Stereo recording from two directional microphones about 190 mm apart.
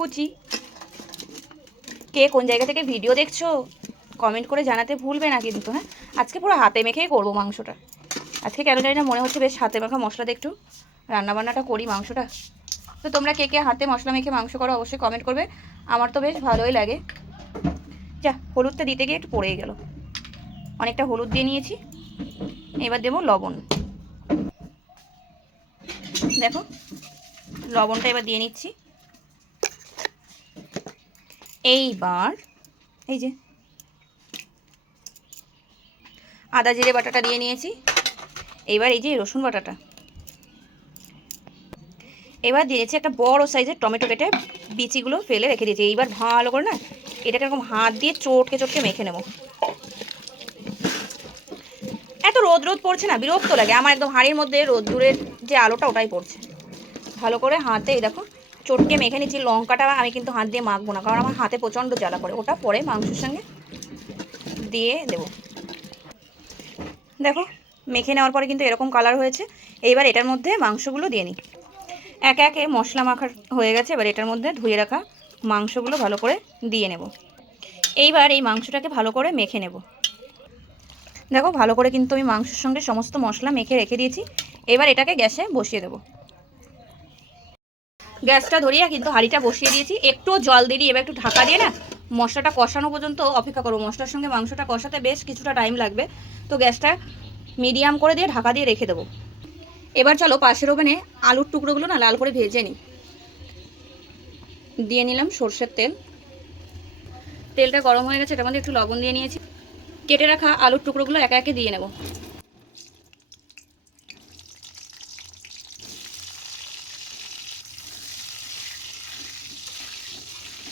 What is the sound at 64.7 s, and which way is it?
Speech, 5° right (ahead or behind).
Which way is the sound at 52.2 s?
5° right (ahead or behind).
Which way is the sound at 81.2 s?
10° right (ahead or behind).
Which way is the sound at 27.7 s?
10° right (ahead or behind).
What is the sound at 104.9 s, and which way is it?
Speech, 20° right (ahead or behind).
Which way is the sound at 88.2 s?
10° right (ahead or behind).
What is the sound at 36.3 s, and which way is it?
Speech, 10° right (ahead or behind).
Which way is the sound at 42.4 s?
5° right (ahead or behind).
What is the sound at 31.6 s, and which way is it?
A woman's voice, centre (ahead or behind).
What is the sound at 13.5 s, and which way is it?
A woman's voice, 10° right (ahead or behind).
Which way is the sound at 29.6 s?
60° right (ahead or behind).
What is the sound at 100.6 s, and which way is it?
A woman's voice, 15° right (ahead or behind).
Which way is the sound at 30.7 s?
10° left (ahead or behind).